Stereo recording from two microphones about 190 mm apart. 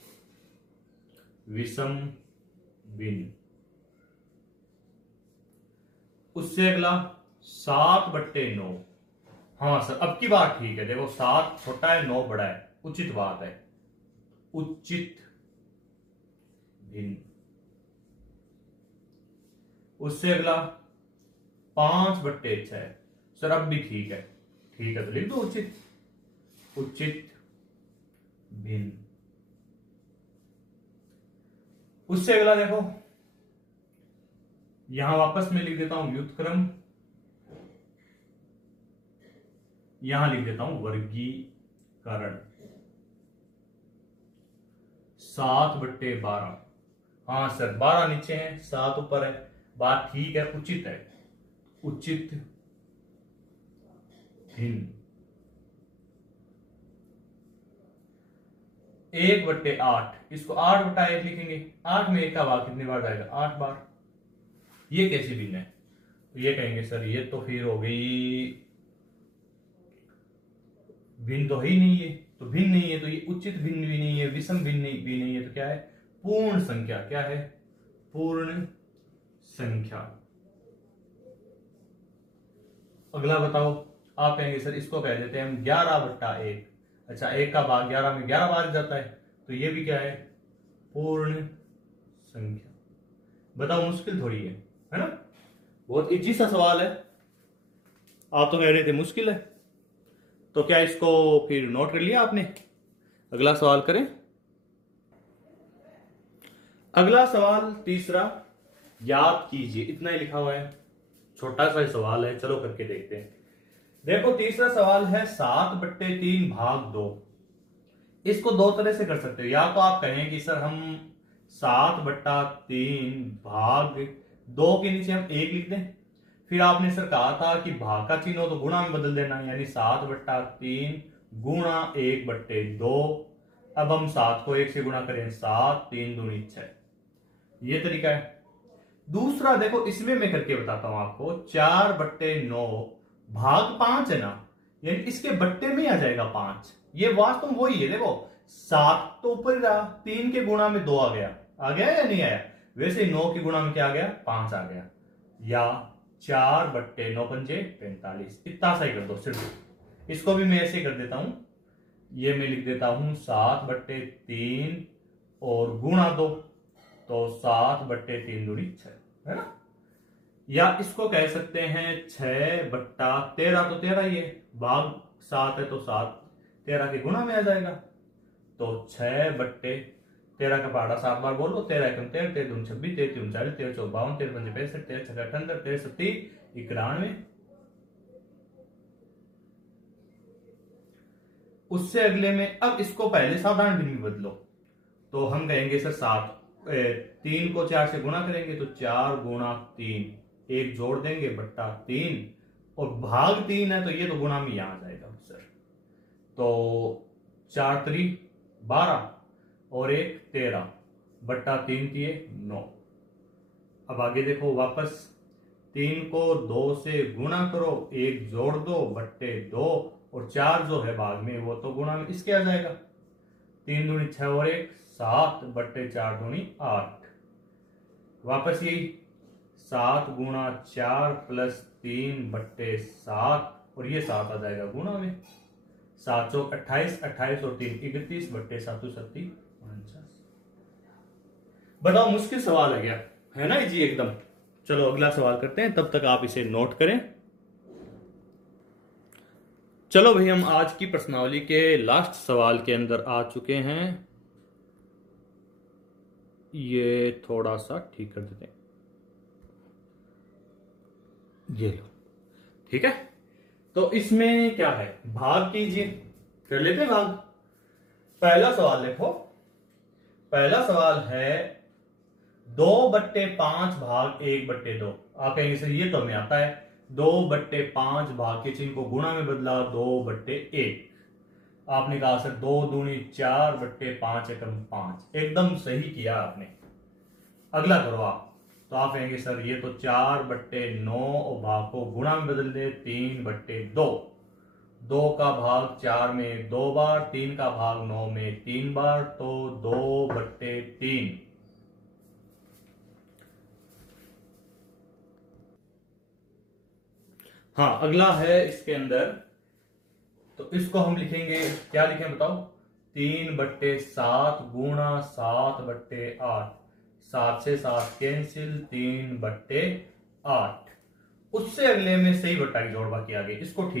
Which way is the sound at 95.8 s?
30° left (ahead or behind).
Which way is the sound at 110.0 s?
10° left (ahead or behind).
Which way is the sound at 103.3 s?
35° left (ahead or behind).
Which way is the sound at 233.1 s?
20° left (ahead or behind).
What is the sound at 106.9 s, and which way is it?
Speech, 65° left (ahead or behind).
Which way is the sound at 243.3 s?
25° left (ahead or behind).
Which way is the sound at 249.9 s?
45° left (ahead or behind).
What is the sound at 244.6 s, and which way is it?
Speech, 55° left (ahead or behind).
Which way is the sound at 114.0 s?
15° left (ahead or behind).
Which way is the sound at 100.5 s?
20° left (ahead or behind).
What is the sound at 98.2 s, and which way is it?
A man's voice, 40° left (ahead or behind).